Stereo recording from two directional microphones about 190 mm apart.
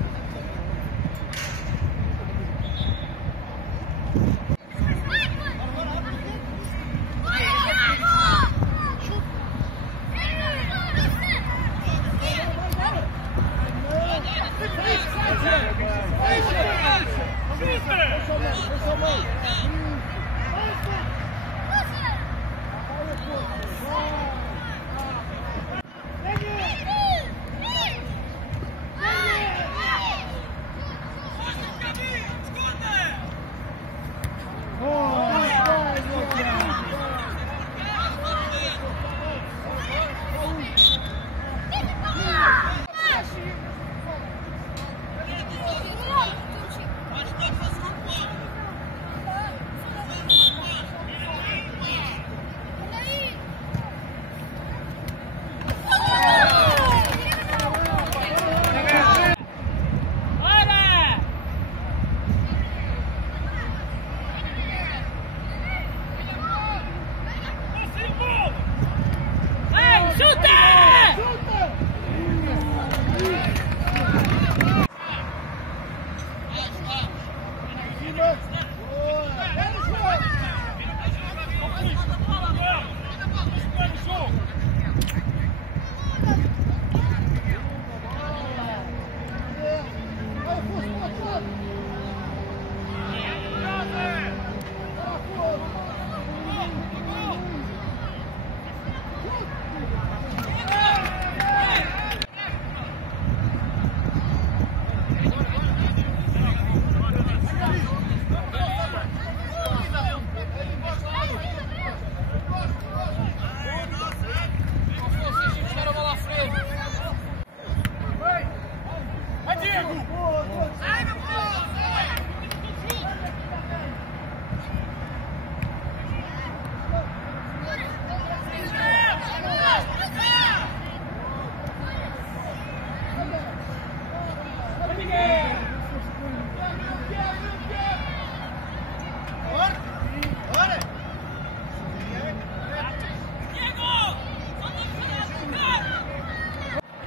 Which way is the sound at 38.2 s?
35° right (ahead or behind).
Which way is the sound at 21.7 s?
40° right (ahead or behind).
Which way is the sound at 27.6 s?
30° right (ahead or behind).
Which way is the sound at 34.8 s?
30° left (ahead or behind).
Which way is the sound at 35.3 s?
40° left (ahead or behind).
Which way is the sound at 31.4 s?
40° right (ahead or behind).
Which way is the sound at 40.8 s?
15° right (ahead or behind).